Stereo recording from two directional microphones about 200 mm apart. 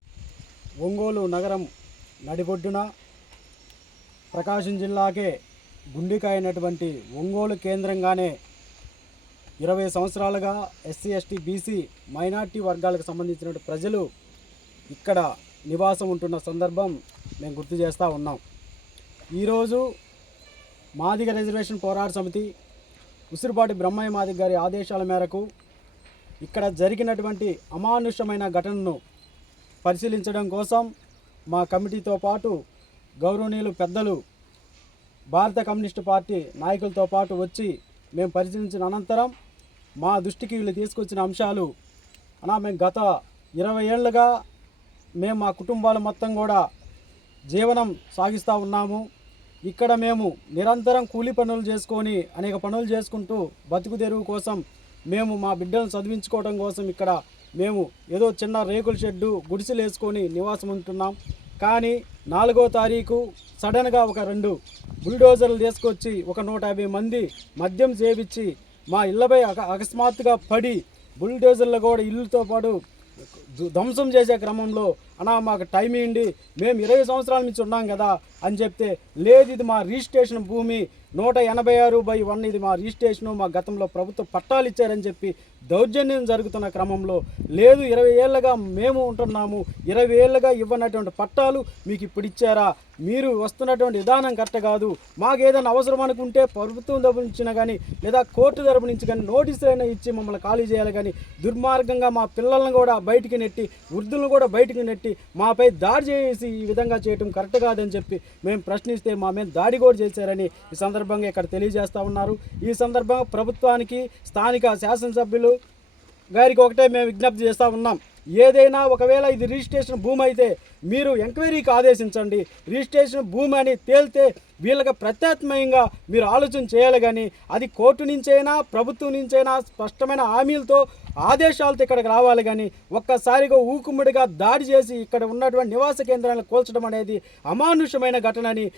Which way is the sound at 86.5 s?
5° left (ahead or behind).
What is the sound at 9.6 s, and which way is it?
Speech, 25° left (ahead or behind).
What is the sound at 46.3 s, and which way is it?
A man's voice, 25° left (ahead or behind).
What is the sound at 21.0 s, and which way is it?
Speech, 25° left (ahead or behind).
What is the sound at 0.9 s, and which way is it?
Speech, 30° left (ahead or behind).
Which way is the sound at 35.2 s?
25° left (ahead or behind).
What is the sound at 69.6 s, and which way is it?
A man's voice, 25° left (ahead or behind).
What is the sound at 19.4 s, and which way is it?
Speech, 25° left (ahead or behind).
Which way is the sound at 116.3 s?
25° left (ahead or behind).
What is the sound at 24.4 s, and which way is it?
Speech, 25° left (ahead or behind).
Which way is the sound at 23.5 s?
25° left (ahead or behind).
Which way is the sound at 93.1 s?
25° left (ahead or behind).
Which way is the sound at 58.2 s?
30° left (ahead or behind).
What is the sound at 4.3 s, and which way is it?
Speech, 25° left (ahead or behind).